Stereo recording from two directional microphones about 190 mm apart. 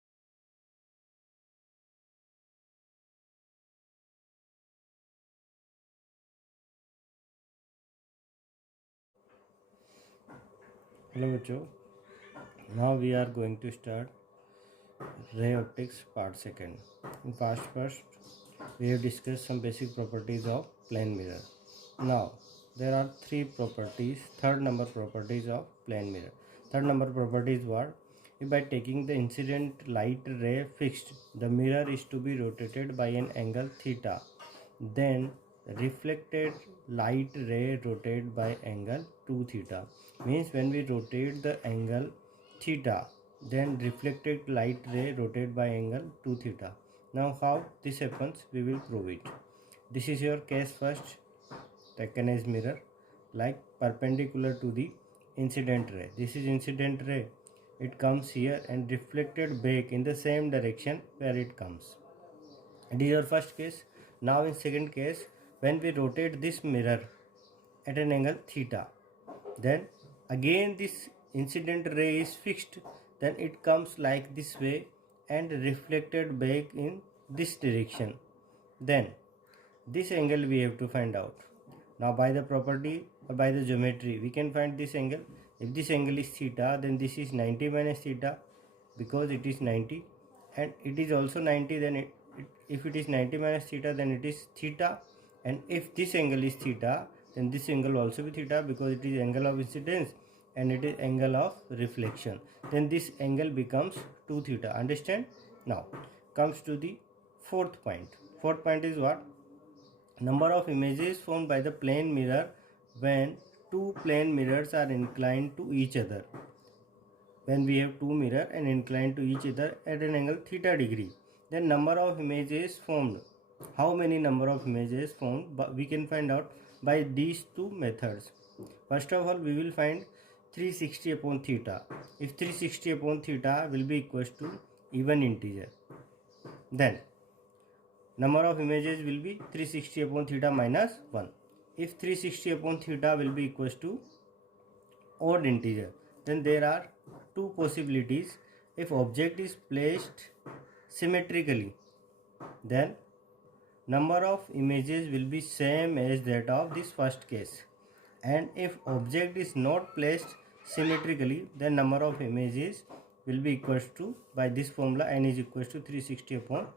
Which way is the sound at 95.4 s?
45° right (ahead or behind).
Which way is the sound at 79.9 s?
50° right (ahead or behind).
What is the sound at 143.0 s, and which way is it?
Speech, 45° right (ahead or behind).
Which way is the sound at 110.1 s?
45° right (ahead or behind).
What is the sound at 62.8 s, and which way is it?
Speech, 50° right (ahead or behind).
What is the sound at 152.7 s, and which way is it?
Speech, 50° right (ahead or behind).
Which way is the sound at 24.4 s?
45° right (ahead or behind).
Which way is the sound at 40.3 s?
45° right (ahead or behind).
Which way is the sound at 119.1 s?
50° right (ahead or behind).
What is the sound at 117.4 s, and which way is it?
Speech, 50° right (ahead or behind).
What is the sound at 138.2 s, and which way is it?
A man's voice, 45° right (ahead or behind).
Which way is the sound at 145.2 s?
50° right (ahead or behind).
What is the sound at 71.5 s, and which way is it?
Speech, 45° right (ahead or behind).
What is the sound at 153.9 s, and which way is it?
Speech, 50° right (ahead or behind).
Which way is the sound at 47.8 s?
50° right (ahead or behind).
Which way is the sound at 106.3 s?
45° right (ahead or behind).